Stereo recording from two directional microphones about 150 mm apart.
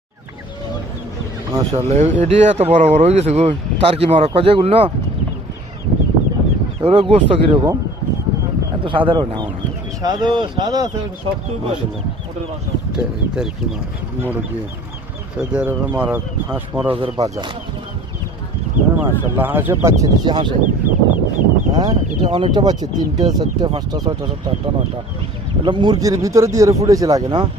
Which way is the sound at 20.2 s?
30° right (ahead or behind).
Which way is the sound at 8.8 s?
35° right (ahead or behind).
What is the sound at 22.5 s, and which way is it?
Speech, 25° right (ahead or behind).